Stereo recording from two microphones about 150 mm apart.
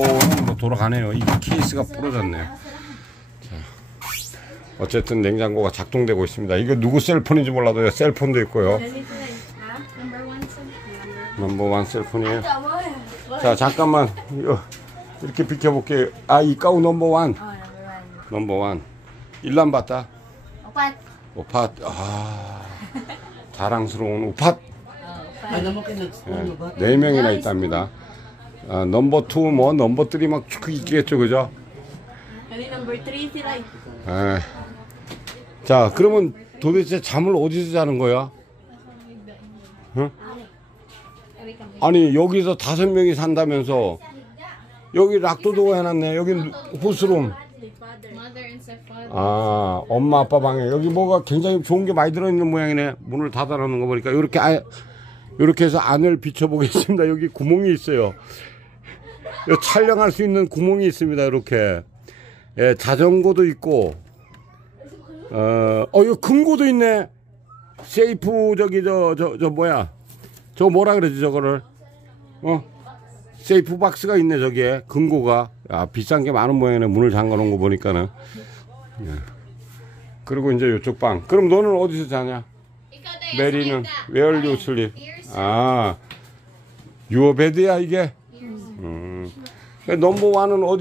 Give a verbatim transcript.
으로 돌아가네요. 이 케이스가 부러졌네요. 자, 어쨌든 냉장고가 작동되고 있습니다. 이거 누구 셀폰인지 몰라도 셀폰도 있고요. 넘버원 셀폰이에요. 자, 잠깐만 이렇게 비켜볼게요. 아, 이까우 넘버원. 넘버원. 일란 봤다. 오팟. 오팟. 아, 자랑스러운 오팟. 네, 네 명이나 있답니다. 아, 넘버 투, 뭐 넘버 쓰리 막 있겠죠, 그죠? 네. 자, 그러면 도대체 잠을 어디서 자는 거야? 응? 아니, 여기서 다섯 명이 산다면서 여기 락도도가 해놨네. 여기 호스룸. 아, 엄마 아빠 방에 여기 뭐가 굉장히 좋은 게 많이 들어있는 모양이네. 문을 닫아놓는 거 보니까 이렇게 아, 이렇게 해서 안을 비춰보겠습니다. 여기 구멍이 있어요. 촬영할 수 있는 구멍이 있습니다. 이렇게. 예, 자전거도 있고, 어, 어, 이거 금고도 있네. 세이프, 저기, 저, 저, 저, 뭐야. 저거 뭐라 그러지, 저거를. 어? 세이프 박스가 있네, 저기에. 금고가. 아, 비싼 게 많은 모양이네. 문을 잠가 놓은 거 보니까는. 예. 그리고 이제 이쪽 방. 그럼 너는 어디서 자냐? 메리는, where you sleep? 아, 유어 베드야, 이게? 음. 넘버원은 어디?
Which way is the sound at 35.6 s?
15° left (ahead or behind).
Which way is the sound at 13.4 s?
15° left (ahead or behind).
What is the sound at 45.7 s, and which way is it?
Speech, 20° left (ahead or behind).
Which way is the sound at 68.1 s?
50° right (ahead or behind).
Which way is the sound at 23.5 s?
10° left (ahead or behind).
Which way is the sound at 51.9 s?
20° left (ahead or behind).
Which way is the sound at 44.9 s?
20° left (ahead or behind).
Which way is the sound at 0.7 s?
Centre (ahead or behind).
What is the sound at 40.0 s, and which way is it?
A man's voice, 30° left (ahead or behind).